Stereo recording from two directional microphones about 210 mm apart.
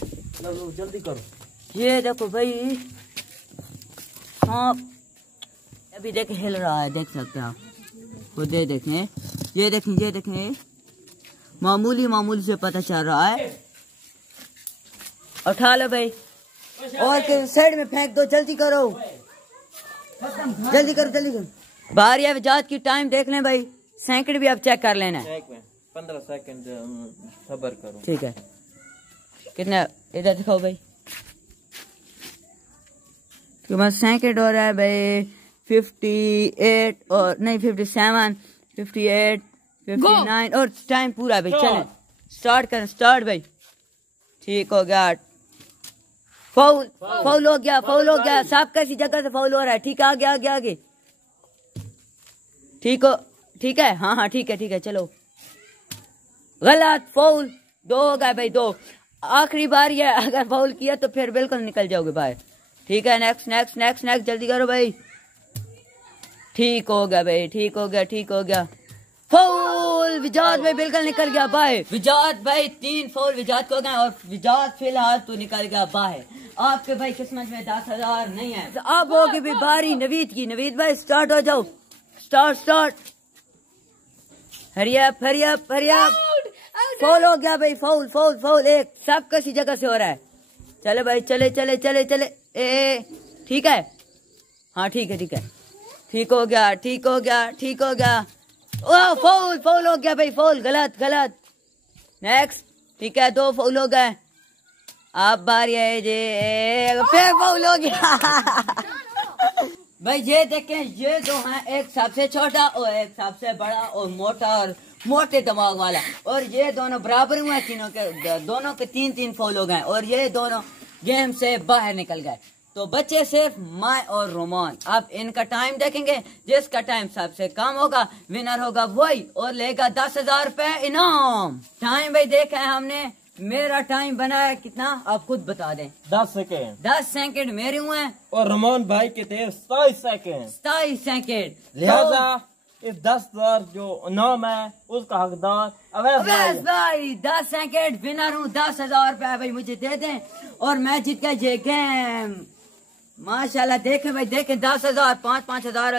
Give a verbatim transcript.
लो लो जल्दी करो। ये देखो भाई सांप अभी देख हिल रहा है, देख सकते हैं आप खुद देखें। ये देखें ये देखें मामूली मामूली से पता चल रहा है। उठा लो भाई और साइड में फेंक दो, जल्दी करो जल्दी करो जल्दी करो। बाहर या जात की टाइम देख लें भाई, सेकंड भी आप चेक कर लेना है। पंद्रह सेकंड सब्र करो, ठीक है। कितना इधर दिखाओ भाई, तो बस सेकंड हो रहा है भाई फिफ्टी एट और नहीं fifty seven fifty eight fifty nine और टाइम पूरा भाई। चलें स्टार्ट करें, स्टार्ट भाई। ठीक हो गया, फाउल फाउल हो गया फाउल हो गया साहब, कैसी जगह से फाउल हो रहा है। ठीक है आगे आगे आगे, ठीक हो ठीक है हाँ हाँ ठीक है ठीक है। चलो गलत, फाउल, दो हो गए भाई, दो। आखिरी बार ये अगर फाउल किया तो फिर बिल्कुल निकल जाओगे बाहर। ठीक है नेक्स्ट नेक्स्ट नेक्स्ट नेक्स्ट जल्दी करो भाई। ठीक हो गया भाई, ठीक हो गया ठीक हो गया। फाउल विजात भाई बिल्कुल निकल गया बाहर। विजात भाई तीन फाउल विजात को गए और विजात फिलहाल तो निकल गया बाहर। आपके भाई किस्मत में दस हजार नहीं है। अब होगी भी बारी नवीद की। नवीद भाई स्टार्ट हो जाओ, start start. Hurry up hurry up hurry up. Foul हो गया भाई, फाउल फाउल फाउल एक सब किसी जगह से हो रहा है। चले भाई चले चले चले चले ए ठीक है हाँ ठीक है ठीक है। ठीक हो गया ठीक हो गया ठीक हो गया। ओ फाउल फाउल हो गया भाई, फाउल गलत गलत। नेक्स्ट ठीक है, दो फाउल हो गए। आप बारी है जे फिर फाउल हो गया भाई। ये देखें ये दो हैं, एक सबसे छोटा और एक सबसे बड़ा और मोटा और मोटे दिमाग वाला, और ये दोनों बराबर हुए तीनों के, दोनों के तीन तीन फाउल हो गए और ये दोनों गेम से बाहर निकल गए। तो बच्चे सिर्फ माय और रोमान। अब इनका टाइम देखेंगे, जिसका टाइम सबसे कम होगा विनर होगा वही और लेगा दस हजार रुपए इनाम। टाइम भाई देखा है हमने, मेरा टाइम बना है कितना आप खुद बता दें। दस सेकेंड दस सेकेंड मेरे हुए हैं और रोमान भाई के थे सताईस सेकेंड सताईस सेकेंड। लिहाजा इस दस हजार जो इनाम है उसका हकदार अवैस भाई। भाई दस सेकेंड विनर हूँ, दस हजार रुपए भाई मुझे दे दें और मैं जीत गया ये गेम। माशाल्लाह देखें भाई देखें दस हजार पाँच पाँच हजार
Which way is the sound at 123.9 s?
10° left (ahead or behind).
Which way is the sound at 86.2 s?
45° right (ahead or behind).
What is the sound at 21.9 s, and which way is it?
Speech, centre (ahead or behind).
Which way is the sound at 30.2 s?
25° right (ahead or behind).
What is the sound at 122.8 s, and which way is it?
Speech, 25° left (ahead or behind).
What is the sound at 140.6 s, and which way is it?
Speech, centre (ahead or behind).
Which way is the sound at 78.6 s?
10° left (ahead or behind).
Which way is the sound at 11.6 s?
15° left (ahead or behind).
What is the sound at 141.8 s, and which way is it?
A man's voice, 20° right (ahead or behind).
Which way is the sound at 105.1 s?
5° left (ahead or behind).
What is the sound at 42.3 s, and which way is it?
Speech, 5° left (ahead or behind).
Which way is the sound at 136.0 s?
20° right (ahead or behind).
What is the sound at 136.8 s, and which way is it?
Speech, centre (ahead or behind).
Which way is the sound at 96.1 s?
10° left (ahead or behind).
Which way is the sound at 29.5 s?
Centre (ahead or behind).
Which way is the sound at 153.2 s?
10° left (ahead or behind).